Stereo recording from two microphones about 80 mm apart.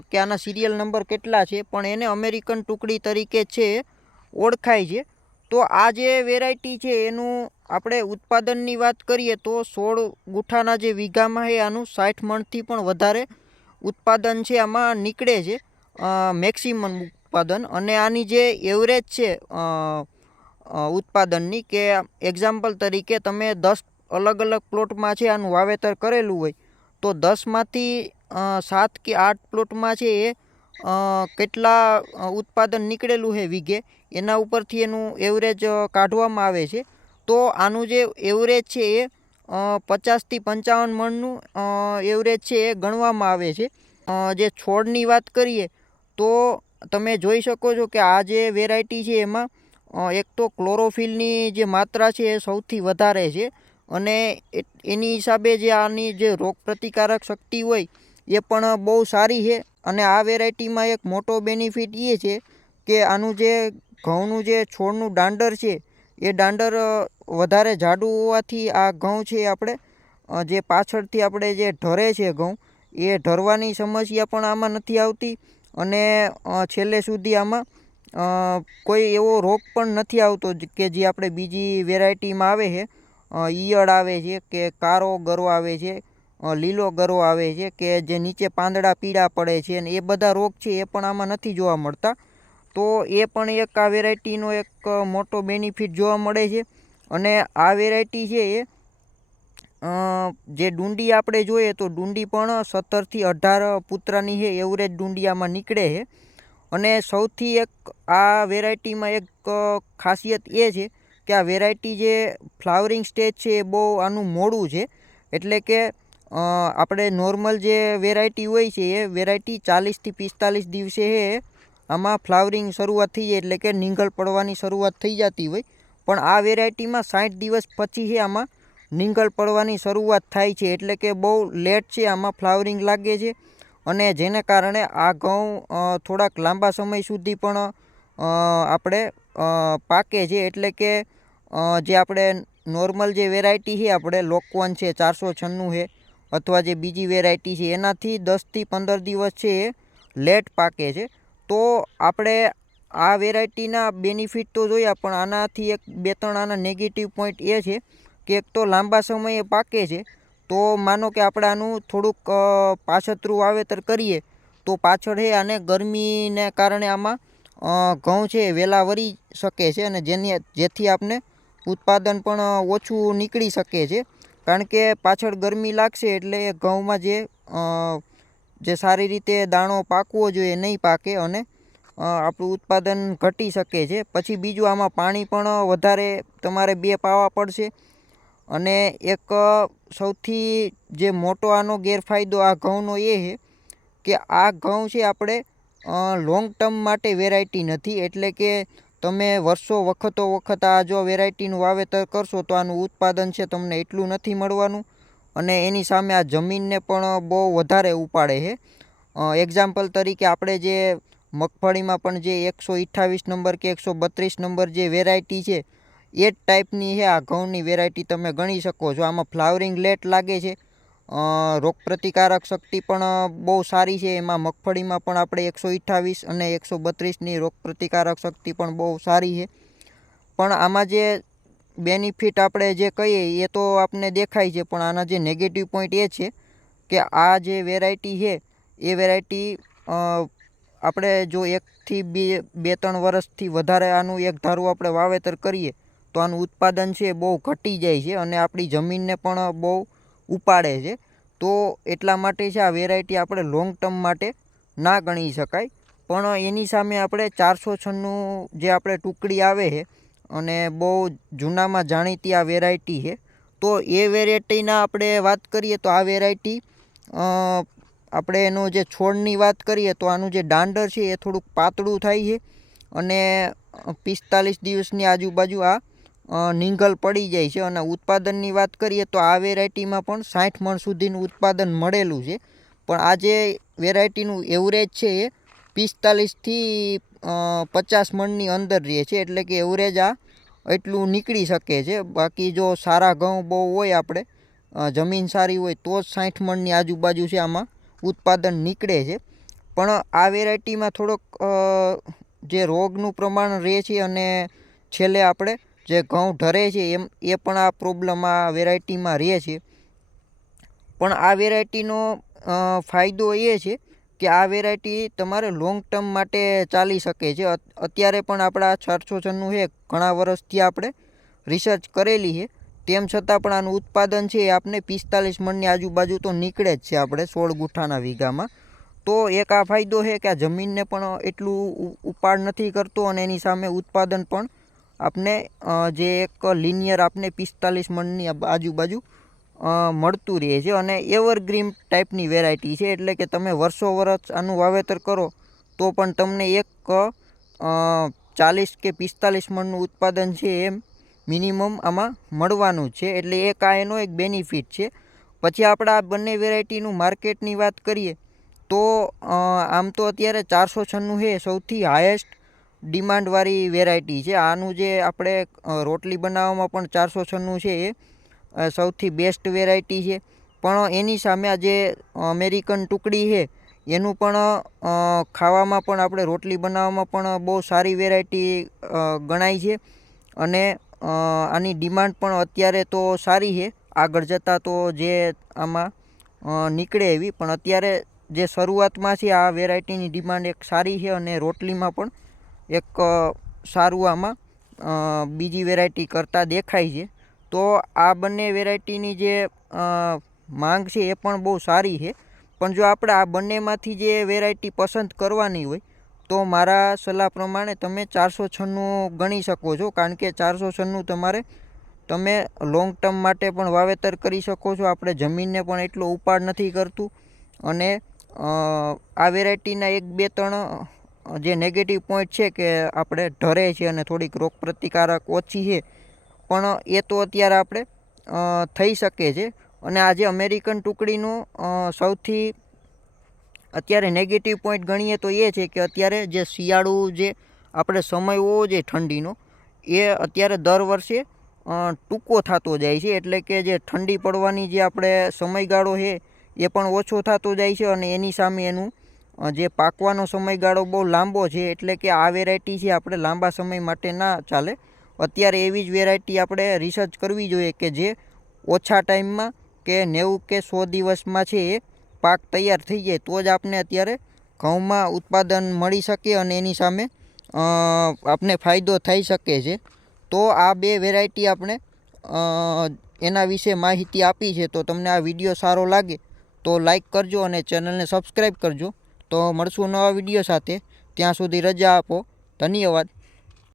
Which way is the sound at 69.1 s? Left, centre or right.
Right.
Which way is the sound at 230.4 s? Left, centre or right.
Right.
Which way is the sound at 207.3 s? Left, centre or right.
Right.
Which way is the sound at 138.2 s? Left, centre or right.
Right.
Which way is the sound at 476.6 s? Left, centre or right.
Right.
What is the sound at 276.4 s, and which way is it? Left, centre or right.
Speech, right.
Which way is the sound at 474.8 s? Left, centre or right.
Right.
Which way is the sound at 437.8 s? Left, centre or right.
Centre.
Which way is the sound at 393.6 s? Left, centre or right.
Right.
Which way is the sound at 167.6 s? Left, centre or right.
Right.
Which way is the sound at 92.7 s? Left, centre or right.
Right.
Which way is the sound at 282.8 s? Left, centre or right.
Right.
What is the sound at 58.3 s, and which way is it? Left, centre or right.
Speech, right.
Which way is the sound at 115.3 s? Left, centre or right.
Right.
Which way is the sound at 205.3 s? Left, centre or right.
Right.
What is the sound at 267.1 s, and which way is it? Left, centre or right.
Speech, right.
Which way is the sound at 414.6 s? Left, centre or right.
Right.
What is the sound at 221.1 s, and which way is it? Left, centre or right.
Speech, right.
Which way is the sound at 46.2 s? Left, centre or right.
Centre.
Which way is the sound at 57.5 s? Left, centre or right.
Centre.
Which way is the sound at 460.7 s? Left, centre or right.
Right.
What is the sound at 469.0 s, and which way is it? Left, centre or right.
Speech, right.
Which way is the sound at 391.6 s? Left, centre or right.
Right.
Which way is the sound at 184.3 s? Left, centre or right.
Right.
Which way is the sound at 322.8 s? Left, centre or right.
Right.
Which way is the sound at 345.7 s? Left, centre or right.
Right.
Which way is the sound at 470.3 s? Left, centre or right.
Right.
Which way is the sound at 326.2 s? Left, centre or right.
Right.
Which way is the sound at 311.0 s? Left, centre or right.
Right.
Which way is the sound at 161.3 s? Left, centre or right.
Right.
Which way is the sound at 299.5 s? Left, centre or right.
Right.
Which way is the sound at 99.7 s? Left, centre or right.
Right.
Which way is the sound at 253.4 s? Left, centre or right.
Right.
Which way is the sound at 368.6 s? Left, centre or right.
Right.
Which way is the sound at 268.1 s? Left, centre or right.
Right.